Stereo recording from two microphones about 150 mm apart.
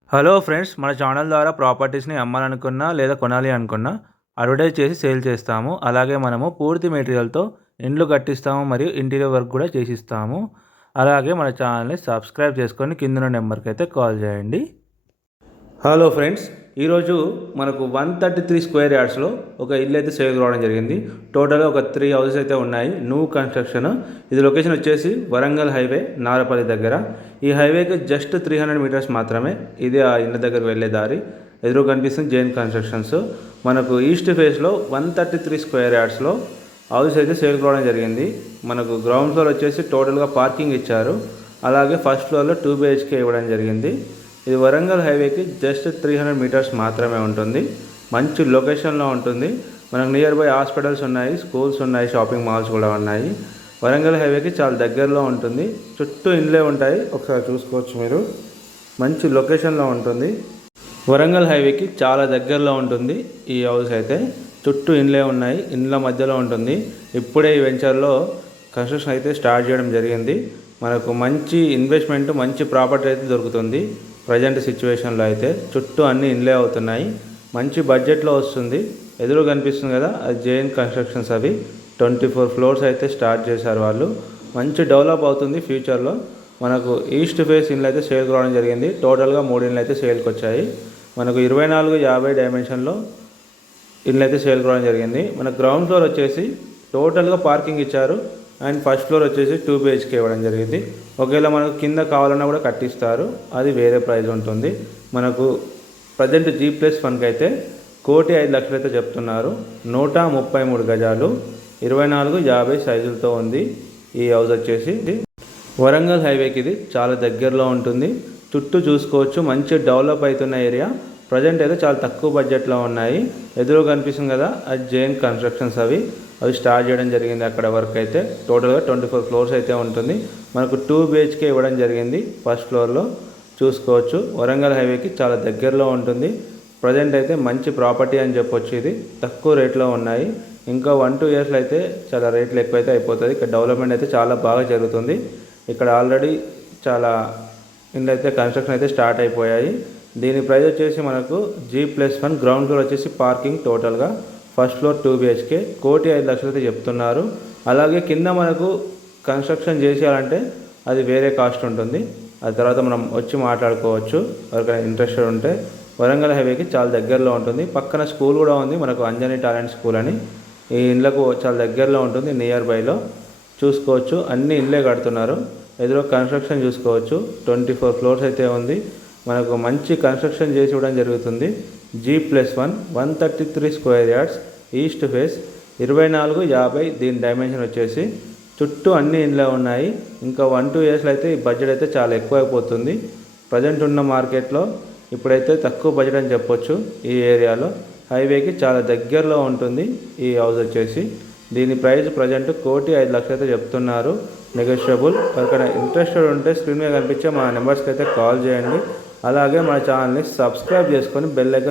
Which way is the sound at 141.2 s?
10° right (ahead or behind).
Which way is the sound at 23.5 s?
10° right (ahead or behind).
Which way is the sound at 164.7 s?
10° right (ahead or behind).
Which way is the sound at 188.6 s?
5° right (ahead or behind).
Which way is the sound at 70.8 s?
5° right (ahead or behind).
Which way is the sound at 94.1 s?
5° right (ahead or behind).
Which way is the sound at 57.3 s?
35° right (ahead or behind).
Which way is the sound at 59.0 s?
15° right (ahead or behind).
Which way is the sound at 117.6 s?
5° right (ahead or behind).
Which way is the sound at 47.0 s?
5° right (ahead or behind).